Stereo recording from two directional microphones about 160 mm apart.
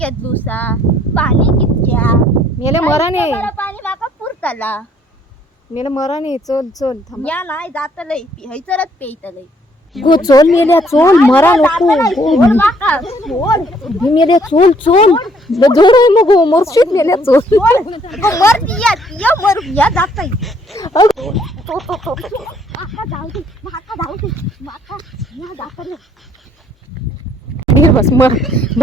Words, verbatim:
घेतलू सा पाणी कितक्या मेले मराने पाणी माका पुरताला मेले मराने चोल चोल या नाही जातलय हयचरच पेयतलय गो चोल मेले चोल मरा नको माका चोल मेले चोल चोल जोर मगो मरशीत मेले चोल गो मर दिया या मर या जातय तो तो तो माका जाऊ माका जाऊ माका या जातले बस मर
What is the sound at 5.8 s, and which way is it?
Speech, 25° left (ahead or behind).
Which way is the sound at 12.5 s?
10° left (ahead or behind).